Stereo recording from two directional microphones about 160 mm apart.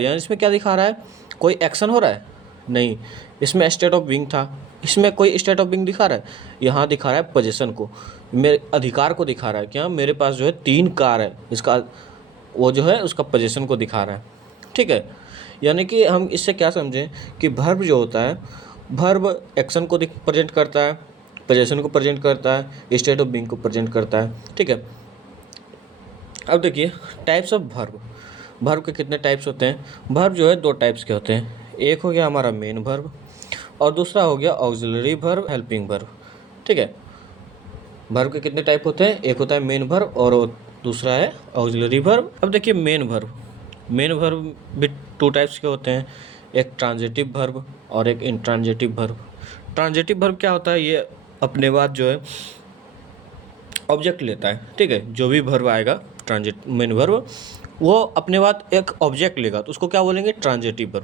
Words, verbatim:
यानी इसमें क्या दिखा रहा है, कोई एक्शन हो रहा है नहीं, इसमें स्टेट ऑफ बीइंग था, इसमें कोई स्टेट ऑफ बीइंग दिखा रहा है, यहाँ दिखा रहा है पोजीशन को, मेरे अधिकार को दिखा रहा है। क्या मेरे पास जो है तीन कार है, इसका वो जो है उसका पोजीशन को दिखा रहा है। ठीक है, यानी कि हम इससे क्या समझें कि वर्ब जो होता है, वर्ब एक्शन को प्रेजेंट करता है, पोजीशन को प्रेजेंट करता है, स्टेट ऑफ बीइंग को प्रेजेंट करता है। ठीक है, अब देखिए टाइप्स ऑफ वर्ब। वर्ब के कितने टाइप्स होते हैं? वर्ब जो है दो टाइप्स के होते हैं, एक हो गया हमारा मेन वर्ब और दूसरा हो गया ऑक्सिलरी वर्ब, हेल्पिंग वर्ब। ठीक है, वर्ब के कितने टाइप होते हैं? एक होता है मेन वर्ब और दूसरा है ऑक्सिलरी वर्ब। अब देखिए मेन वर्ब, मेन वर्ब भी टू टाइप्स के होते हैं, एक ट्रांजिटिव वर्ब और एक इंट्रांजिटिव वर्ब। ट्रांजिटिव वर्ब क्या होता है, ये अपने बाद जो है ऑब्जेक्ट लेता है। ठीक है, जो भी वर्ब आएगा ट्रांजिट मेन वर्ब वो अपने बाद एक ऑब्जेक्ट लेगा, तो उसको क्या बोलेंगे? Transitive verb.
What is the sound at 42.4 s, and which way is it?
A man's voice, 55° right (ahead or behind).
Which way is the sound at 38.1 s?
25° right (ahead or behind).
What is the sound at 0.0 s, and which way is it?
Speech, 35° right (ahead or behind).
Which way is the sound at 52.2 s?
45° right (ahead or behind).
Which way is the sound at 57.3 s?
25° right (ahead or behind).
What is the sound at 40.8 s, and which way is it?
A man's voice, 30° right (ahead or behind).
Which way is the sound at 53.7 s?
50° right (ahead or behind).